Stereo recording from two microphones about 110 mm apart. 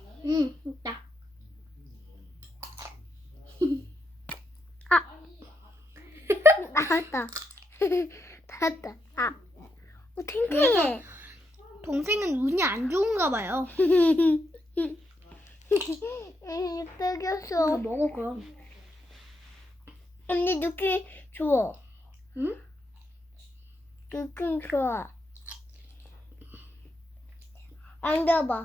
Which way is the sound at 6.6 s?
25° left (ahead or behind).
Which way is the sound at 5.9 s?
25° right (ahead or behind).